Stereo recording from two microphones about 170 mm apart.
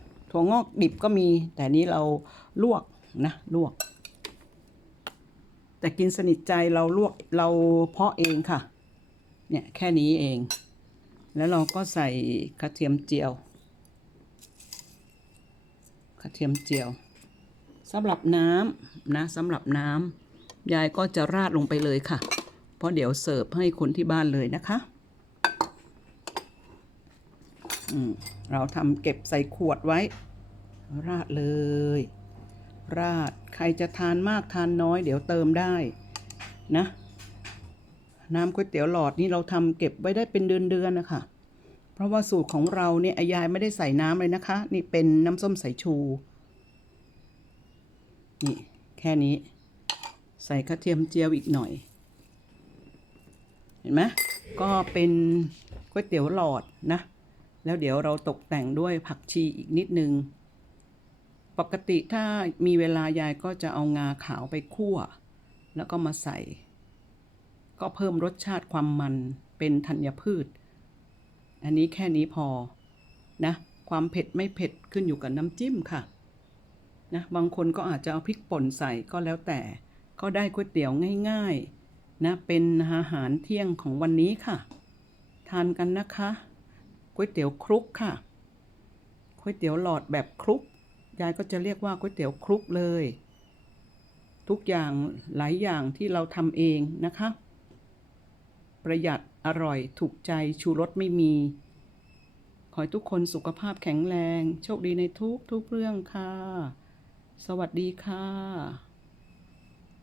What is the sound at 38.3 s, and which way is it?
Speech, 5° left (ahead or behind).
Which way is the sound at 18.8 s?
Centre (ahead or behind).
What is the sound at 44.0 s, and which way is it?
Speech, 5° left (ahead or behind).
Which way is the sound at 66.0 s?
10° right (ahead or behind).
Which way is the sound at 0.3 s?
5° left (ahead or behind).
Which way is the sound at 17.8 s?
25° right (ahead or behind).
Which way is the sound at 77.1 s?
5° right (ahead or behind).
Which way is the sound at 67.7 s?
10° right (ahead or behind).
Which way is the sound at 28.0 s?
10° left (ahead or behind).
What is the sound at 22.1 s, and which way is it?
Speech, centre (ahead or behind).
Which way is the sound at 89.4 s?
15° right (ahead or behind).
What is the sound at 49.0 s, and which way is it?
Speech, 10° left (ahead or behind).